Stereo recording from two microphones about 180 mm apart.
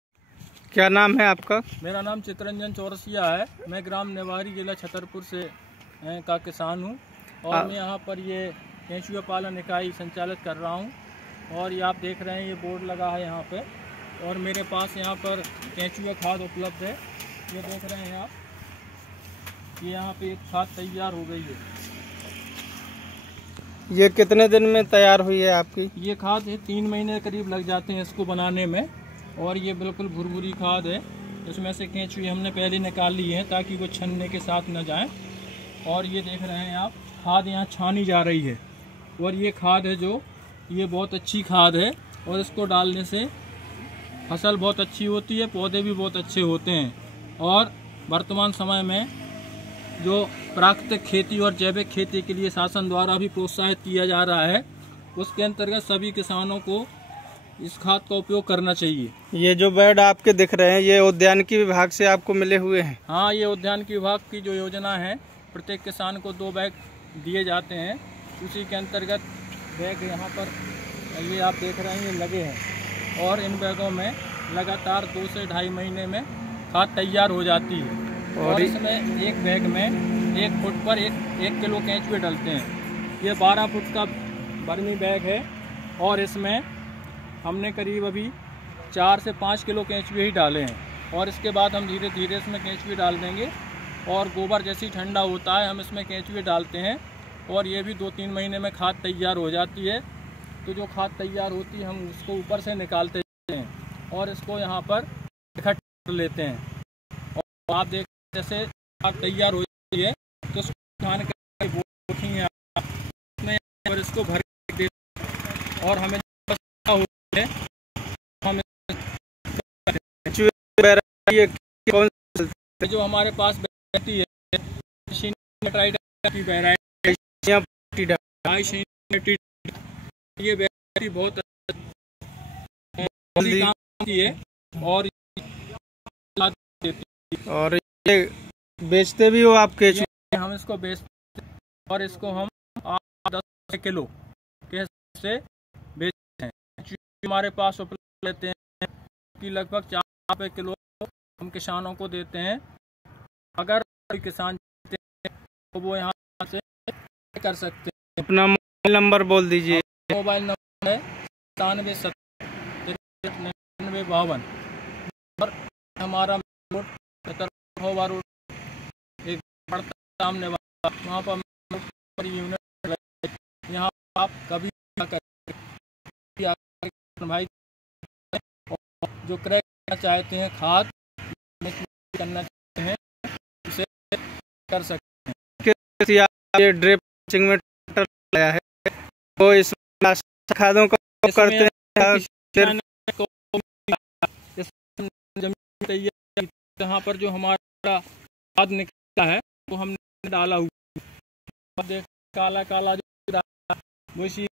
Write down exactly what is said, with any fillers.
क्या नाम है आपका? मेरा नाम चितरंजन चौरसिया है। मैं ग्राम नेवारी जिला छतरपुर से का किसान हूँ और मैं यहाँ पर ये केंचुआ पालन इकाई संचालित कर रहा हूँ। और ये आप देख रहे हैं ये बोर्ड लगा है यहाँ पे, और मेरे पास यहाँ पर केंचुआ खाद उपलब्ध है। ये देख रहे हैं आप, ये यहाँ पे एक खाद तैयार हो गई है। ये कितने दिन में तैयार हुई है आपकी? ये खाद है तीन महीने करीब लग जाते हैं इसको बनाने में, और ये बिल्कुल भुरभुरी खाद है। इसमें से केंचुए हमने पहले निकाल ली है ताकि वो छन्ने के साथ न जाए। और ये देख रहे हैं आप, खाद यहाँ छानी जा रही है, और ये खाद है जो ये बहुत अच्छी खाद है, और इसको डालने से फसल बहुत अच्छी होती है, पौधे भी बहुत अच्छे होते हैं। और वर्तमान समय में जो प्राकृतिक खेती और जैविक खेती के लिए शासन द्वारा भी प्रोत्साहित किया जा रहा है, उसके अंतर्गत सभी किसानों को इस खाद का उपयोग करना चाहिए। ये जो बेड आपके दिख रहे हैं ये उद्यानिकी विभाग से आपको मिले हुए हैं? हाँ, ये उद्यानिकी विभाग की जो योजना है, प्रत्येक किसान को दो बैग दिए जाते हैं, उसी के अंतर्गत बैग यहाँ पर ये आप देख रहे हैं ये लगे हैं। और इन बैगों में लगातार दो से ढाई महीने में खाद तैयार हो जाती है। और, और इसमें एक बैग में एक फुट पर एक एक किलो केंचुए डलते हैं। ये बारह फुट का बर्मी बैग है, और इसमें हमने करीब अभी चार से पाँच किलो केंचुए ही डाले हैं। और इसके बाद हम धीरे धीरे इसमें केंचुए डाल देंगे, और गोबर जैसे ही ठंडा होता है हम इसमें केंचुए डालते हैं, और ये भी दो तीन महीने में खाद तैयार हो जाती है। तो जो खाद तैयार होती है हम उसको ऊपर से निकालते हैं और इसको यहाँ पर इकट्ठा कर लेते हैं। और आप देख जैसे खाद तैयार हो जाती है तो उसको धान कर इसको भर देते हैं, और हमें होती है हम जो हमारे पास रहती है की वैरायटी, ये वैरायटी बहुत अच्छी है और और ये बेचते भी हो आप? के हम इसको बेचते और इसको हम दस किलो के हिसाब से बेचते हैं। हमारे पास उपलब्ध लेते हैं कि लगभग चार रुपये किलो हम किसानों को देते हैं। अगर कोई किसान चाहते हैं तो वो यहाँ से कर सकते हैं। अपना मोबाइल नंबर बोल दीजिए। मोबाइल नंबर है सतानवे सत्तर निन्यानवे बावन, और हमारा रोड एक पड़ता सामने वाला, वहाँ पर यूनिट, यहाँ आप कभी भाई जो क्रय करना चाहते हैं खाद करना चाहते हैं उसे कर सकते हैं। ये ड्रिप में आया है तो इस खादों का करते हैं। यहाँ पर जो हमारा खाद निकला है वो हमने डाला हुआ, काला काला जो वो इसी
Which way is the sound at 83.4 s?
20° right (ahead or behind).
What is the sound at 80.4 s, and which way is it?
Speech, centre (ahead or behind).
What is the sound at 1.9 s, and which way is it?
Speech, 20° left (ahead or behind).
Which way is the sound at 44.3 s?
20° left (ahead or behind).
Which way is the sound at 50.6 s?
20° left (ahead or behind).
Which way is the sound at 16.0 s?
45° left (ahead or behind).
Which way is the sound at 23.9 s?
15° left (ahead or behind).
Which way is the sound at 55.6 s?
35° left (ahead or behind).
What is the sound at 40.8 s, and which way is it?
Speech, 25° left (ahead or behind).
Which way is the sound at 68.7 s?
10° left (ahead or behind).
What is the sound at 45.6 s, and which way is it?
Speech, 15° left (ahead or behind).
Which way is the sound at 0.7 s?
Centre (ahead or behind).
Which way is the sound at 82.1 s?
10° right (ahead or behind).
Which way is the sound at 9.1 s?
10° left (ahead or behind).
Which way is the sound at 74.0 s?
15° right (ahead or behind).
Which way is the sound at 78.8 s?
55° left (ahead or behind).